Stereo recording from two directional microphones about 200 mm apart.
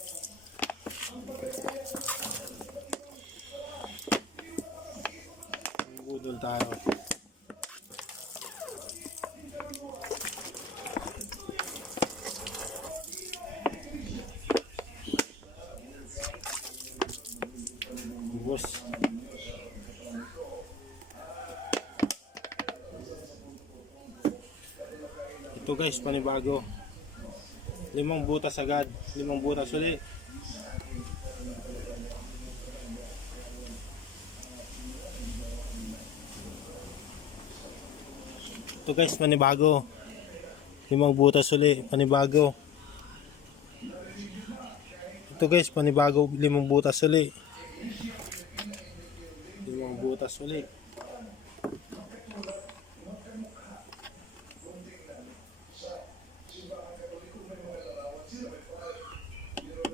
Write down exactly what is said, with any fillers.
Budol tayo. Bus. Ito guys, panibago. Limang butas agad, limang butas ulit. Ito guys, panibago. Limang butas ulit, panibago. Ito guys, panibago, limang butas ulit. Limang butas ulit.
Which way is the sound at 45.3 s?
15° left (ahead or behind).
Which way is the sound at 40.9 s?
30° left (ahead or behind).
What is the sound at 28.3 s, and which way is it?
Speech, 35° left (ahead or behind).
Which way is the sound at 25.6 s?
25° left (ahead or behind).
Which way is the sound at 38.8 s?
35° left (ahead or behind).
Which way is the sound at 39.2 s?
50° left (ahead or behind).